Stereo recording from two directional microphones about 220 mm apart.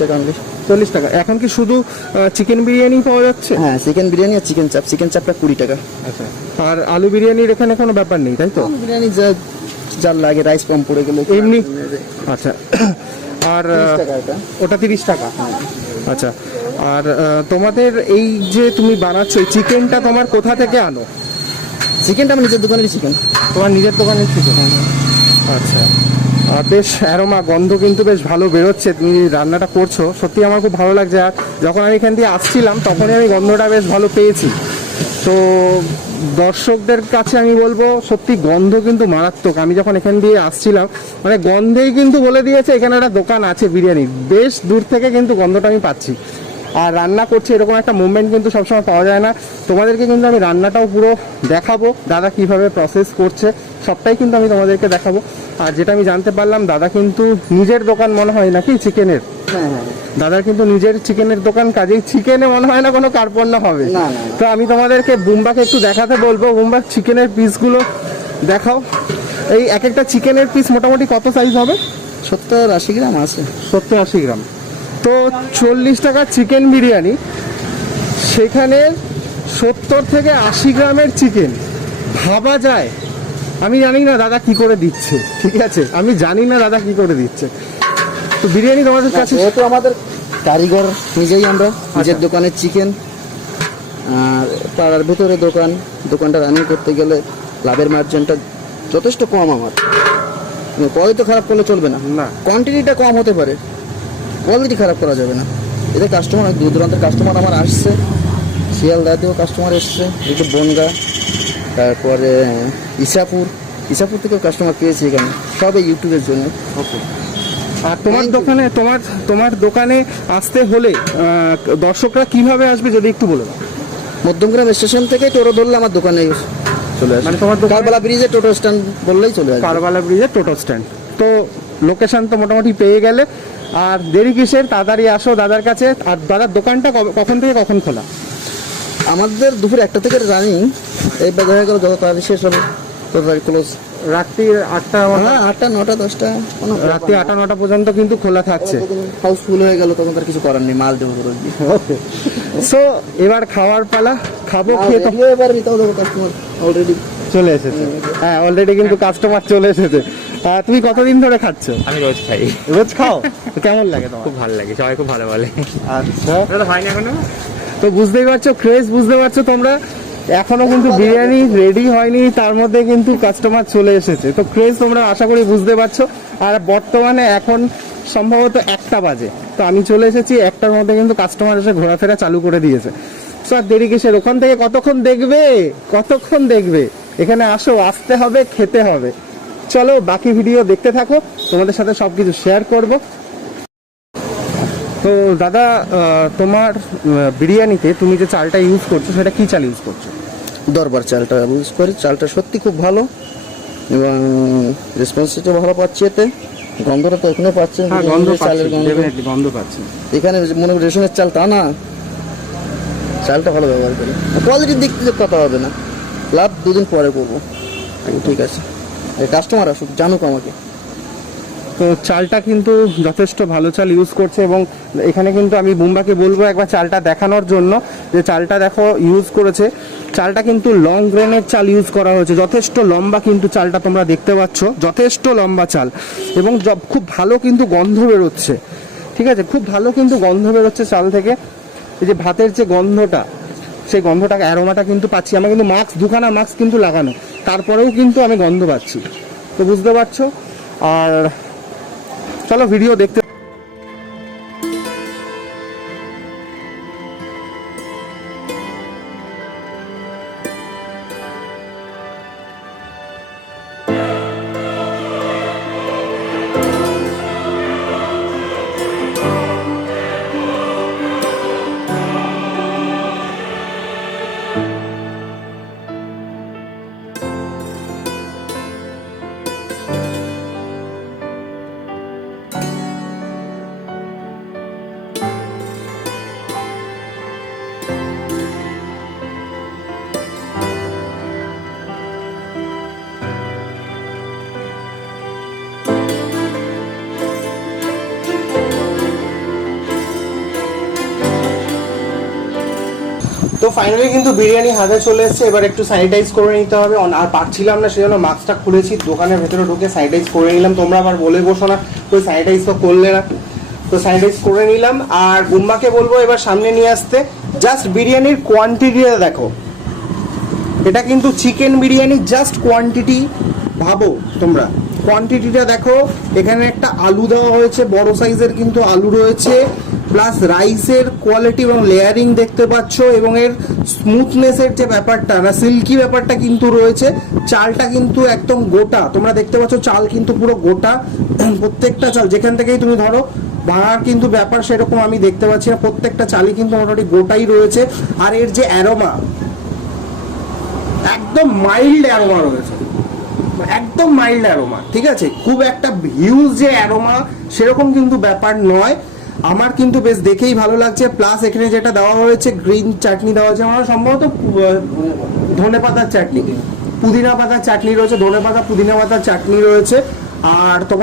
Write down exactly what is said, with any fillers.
চল্লিশ টাকা। এখন কি শুধু চিকেন বিরিয়ানি পাওয়া যাচ্ছে? হ্যাঁ, চিকেন বিরিয়ানি আর চিকেন চাপ। চিকেন চাপটা কুড়ি টাকা। আচ্ছা, আর আলু বিরিয়ানির এখানে কোনো ব্যাপার নেই, তাই তো? বিরিয়ানি যা যার লাগে, রাইস কম পড়ে গেলে এমনি। আচ্ছা, আর ওটা তিরিশ টাকা। আচ্ছা, আর তোমাদের এই যে তুমি বানাচ্ছো এই চিকেনটা তোমার কোথা থেকে আনো? চিকেনটা আমার নিজের দোকানের চিকেন। তোমার নিজের দোকানের চিকেন? আচ্ছা, বেশ অ্যারোমা, গন্ধ কিন্তু বেশ ভালো বেরোচ্ছে। তুমি রান্নাটা করছো, সত্যি আমার খুব ভালো লাগছে। আর যখন আমি এখান দিয়ে আসছিলাম তখনই আমি গন্ধটা বেশ ভালো পেয়েছি। তো দর্শকদের কাছে আমি বলবো সত্যি গন্ধ কিন্তু মারাত্মক। আমি যখন এখান দিয়ে আসছিলাম মানে গন্ধেই কিন্তু বলে দিয়েছে এখানে একটা দোকান আছে বিরিয়ানি। বেশ দূর থেকে কিন্তু গন্ধটা আমি পাচ্ছি। আর রান্না করছে এরকম একটা মুভমেন্ট কিন্তু সবসময় পাওয়া যায় না। তোমাদেরকে কিন্তু আমি রান্নাটাও পুরো দেখাবো, দাদা কিভাবে প্রসেস করছে সবটাই কিন্তু আমি তোমাদেরকে দেখাবো। আর যেটা আমি জানতে পারলাম, দাদা কিন্তু নিজের দোকান মনে হয় নাকি চিকেনের? হ্যাঁ হ্যাঁ, দাদার কিন্তু নিজের চিকেনের দোকান, কাজেই চিকেনে মনে হয় না কোনো কার্পণ্য হবে। তো আমি তোমাদেরকে বুম্বাকে একটু দেখাতে বলবো। বুম্বা, চিকেনের পিসগুলো দেখাও। এই এক একটা চিকেনের পিস মোটামুটি কত সাইজ হবে? সত্তর আশি গ্রাম আছে। সত্তর আশি গ্রাম। তো চল্লিশ টাকার চিকেন বিরিয়ানি, সেখানে সত্তর থেকে আশি গ্রামের চিকেন, ভাবা যায়। আমি জানি না দাদা কি করে দিচ্ছে, ঠিক আছে? আমি জানি না দাদা কি করে দিচ্ছে। তো বিরিয়ানি তোমাদের কাছে তো আমাদের কারিগর নিজেই, আমরা নিজের দোকানের চিকেন, আর পাড়ার ভেতরে দোকান, দোকানটা রানিং করতে গেলে লাভের মার্জিনটা যথেষ্ট কম আমার। কোয়ালিটি খারাপ করলে চলবে না, না কোয়ান্টিটিটা কম হতে পারে, কোয়ালিটি খারাপ করা যাবে না। এদের কাস্টমার অনেক দূর দূরান্তের কাস্টমার আমার আসছে, শিয়ালদাতেও কাস্টমার এসছে, একটু বনগা, তারপরে ইসাপুর, ইসাপুর থেকেও কাস্টমার পেয়েছি এখানে, সব এই ইউটিউবের জন্য। ওকে, আর তোমার দোকানে তোমার তোমার দোকানে আসতে হলে দর্শকরা কিভাবে আসবে যদি একটু বলে দাও? মধ্যমগ্রাম স্টেশন থেকে টোটো ধরলে আমার দোকানে চলে আসবে। মানে তোমার কারবালা ব্রিজে টোটো স্ট্যান্ড বললেই চলে আসবে। কারবালা ব্রিজে টোটো স্ট্যান্ড। তো লোকেশন তো মোটামুটি পেয়ে গেলে। আর দেরি কিসের, তাড়াতাড়ি আসো দাদার কাছে। আর দাদার দোকানটা কখন থেকে কখন খোলা? আমাদের দুপুর একটা থেকে রানিং, এইবার দেখা গেল যত তাড়াতাড়ি শেষ হবে তত তাড়াতাড়ি ক্লোজ। রাত্রি আটটা, হ্যাঁ আটটা নটা দশটা, রাত্রি আটটা নটা পর্যন্ত কিন্তু খোলা থাকছে। হাউসফুল হয়ে গেল তখন তার কিছু করার নেই, মাল দেবো। ওকে, সো এবার খাওয়ার পালা, খাবো। খেয়ে তো এবার নিতেও দেবো, কাস্টমার অলরেডি চলে এসেছে। হ্যাঁ, অলরেডি কিন্তু কাস্টমার চলে এসেছে। তুমি কতদিন ধরে খাচ্ছ? আমি রোজ খাই। রোজ খাও? কেমন লাগে তোমার? খুব ভালো লাগে, সবাই খুব ভালো বলে। আচ্ছা, এটা হয় না এখনো? তো বুঝতেই পারছো, ক্রেজ বুঝতে পারছো তোমরা। এখনো কিন্তু বিরিয়ানি রেডি হয়নি, তার মধ্যে কিন্তু কাস্টমার চলে এসেছে। তো ক্রেজ তোমরা আশা করি বুঝতে পারছো। আর বর্তমানে এখন সম্ভবত একটা বাজে, তো আমি চলে এসেছি। একটার মধ্যে কিন্তু কাস্টমার এসে ঘোরাফেরা চালু করে দিয়েছে। তো আর দেরি কিসের? ওখান থেকে কতক্ষণ দেখবে, কতক্ষণ দেখবে? এখানে আসো, আসতে হবে, খেতে হবে। চলো বাকি ভিডিও দেখতে থাকো, তোমাদের সাথে সবকিছু শেয়ার করব। তো দাদা তোমার বিরিয়ানিতে তুমি যে চালটা ইউজ করছো সেটা কি চাল ইউজ করছো? দরবার চালটা ইউজ করি। চালটা সত্যি খুব ভালো এবং রেসপন্সিটা ভালো পাচ্ছি। এতে গন্ধটা তো এখনো পাচ্ছেন, চালের গন্ধ গন্ধ পাচ্ছেন। এখানে মনে করি রেশনের চাল তা না, চালটা ভালো ব্যবহার করি। কোয়ালিটির দিক থেকে কথা হবে না, লাভ দুদিন পরে করবো। ঠিক আছে, কাস্টমার আসুক, জানুক আমাকে। তো চালটা কিন্তু যথেষ্ট ভালো চাল ইউজ করছে এবং এখানে কিন্তু আমি বুম্বাকে বলবো একবার চালটা দেখানোর জন্য, যে চালটা দেখো ইউজ করেছে। চালটা কিন্তু লং গ্রেনের চাল ইউজ করা হয়েছে, যথেষ্ট লম্বা কিন্তু চালটা তোমরা দেখতে পাচ্ছ, যথেষ্ট লম্বা চাল এবং খুব ভালো কিন্তু গন্ধ বেরোচ্ছে। ঠিক আছে, খুব ভালো কিন্তু গন্ধ বেরোচ্ছে চাল থেকে। এই যে ভাতের যে গন্ধটা, সেই গন্ধটা অ্যারোমাটা কিন্তু পাচ্ছি। আমার কিন্তু মাস্ক দুখানা মাস্ক কিন্তু লাগানো, তারপরেও কিন্তু আমি গন্ধ পাচ্ছি। তো বুঝতে পারছো। আর চলো ভিডিও দেখতে। তো ফাইনালি কিন্তু বিরিয়ানি হাতে চলে এসেছে। এবার একটু স্যানিটাইজ করে নিতে হবে, আর পারছিলাম না সেজন্য মাস্কটা খুলেছি, দোকানের ভেতরে ঢুকে স্যানিটাইজ করে নিলাম। তোমরা আবার বলে বসো না তো স্যানিটাইজ তো করলে না, তো স্যানিটাইজ করে নিলাম। আর বুম্বাকে বলবো এবার সামনে নিয়ে আসতে। জাস্ট বিরিয়ানির কোয়ান্টিটিটা দেখো, এটা কিন্তু চিকেন বিরিয়ানি। জাস্ট কোয়ান্টিটি ভাবো তোমরা, কোয়ান্টিটিটা দেখো। এখানে একটা আলু দেওয়া হয়েছে, বড় সাইজের কিন্তু আলু রয়েছে, প্লাস রাইসের কোয়ালিটি এবং লেয়ারিং দেখতে পাচ্ছ, এবং এর স্মুথনেসের যে ব্যাপারটা না, সিল্কি ব্যাপারটা কিন্তু রয়েছে। চালটা কিন্তু একদম গোটা, তোমরা দেখতে পাচ্ছ চাল কিন্তু পুরো গোটা, প্রত্যেকটা চাল যেখান থেকেই তুমি ধরো, ভাঙার কিন্তু ব্যাপার সেরকম আমি দেখতে পাচ্ছি না, প্রত্যেকটা চালই কিন্তু মোটামুটি গোটাই রয়েছে। আর এর যে অ্যারোমা, একদম মাইল্ড অ্যারোমা রয়েছে, একদম মাইল্ড অ্যারোমা। ঠিক আছে, খুব একটা হিউজ যে অ্যারোমা সেরকম কিন্তু ব্যাপার নয়। আমার কিন্তু বেশ দেখেই ভালো লাগছে। প্লাস এখানে যেটা দেওয়া হয়েছে, গ্রিন চাটনি দেওয়া হয়েছে, আমার সম্ভবত ধনে পাতার চাটনি, পুদিনা পাতার চাটনি রয়েছে, ধনে পাতা পুদিনা পাতার চাটনি রয়েছে। আর তোমার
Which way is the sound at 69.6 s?
40° left (ahead or behind).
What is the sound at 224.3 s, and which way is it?
Speech, 35° left (ahead or behind).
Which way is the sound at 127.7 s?
45° left (ahead or behind).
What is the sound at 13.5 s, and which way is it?
Speech, 55° left (ahead or behind).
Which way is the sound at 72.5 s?
50° left (ahead or behind).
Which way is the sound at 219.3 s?
45° left (ahead or behind).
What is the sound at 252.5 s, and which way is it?
Speech, 45° left (ahead or behind).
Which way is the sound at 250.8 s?
30° left (ahead or behind).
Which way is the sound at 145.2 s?
50° left (ahead or behind).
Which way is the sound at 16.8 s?
55° left (ahead or behind).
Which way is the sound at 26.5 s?
55° left (ahead or behind).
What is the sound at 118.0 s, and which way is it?
Speech, 50° left (ahead or behind).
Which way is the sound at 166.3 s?
25° left (ahead or behind).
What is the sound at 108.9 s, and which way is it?
Speech, 50° left (ahead or behind).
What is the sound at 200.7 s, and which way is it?
Speech, 50° left (ahead or behind).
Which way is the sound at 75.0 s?
55° left (ahead or behind).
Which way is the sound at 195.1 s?
45° left (ahead or behind).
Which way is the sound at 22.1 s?
50° left (ahead or behind).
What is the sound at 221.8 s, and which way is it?
A man's voice, 40° left (ahead or behind).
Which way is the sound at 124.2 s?
50° left (ahead or behind).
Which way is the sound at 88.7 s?
55° left (ahead or behind).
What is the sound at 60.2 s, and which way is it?
Speech, 50° left (ahead or behind).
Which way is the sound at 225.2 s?
45° left (ahead or behind).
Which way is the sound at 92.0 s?
50° left (ahead or behind).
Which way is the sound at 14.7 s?
45° left (ahead or behind).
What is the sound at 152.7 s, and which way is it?
Speech, 45° left (ahead or behind).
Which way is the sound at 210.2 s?
45° left (ahead or behind).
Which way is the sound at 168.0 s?
45° left (ahead or behind).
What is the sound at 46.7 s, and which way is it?
Speech, 40° left (ahead or behind).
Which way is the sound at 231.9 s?
50° left (ahead or behind).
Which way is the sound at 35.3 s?
45° left (ahead or behind).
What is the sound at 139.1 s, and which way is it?
Speech, 50° left (ahead or behind).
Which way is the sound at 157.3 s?
35° left (ahead or behind).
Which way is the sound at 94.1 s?
50° left (ahead or behind).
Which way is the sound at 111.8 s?
45° left (ahead or behind).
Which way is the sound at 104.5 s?
50° left (ahead or behind).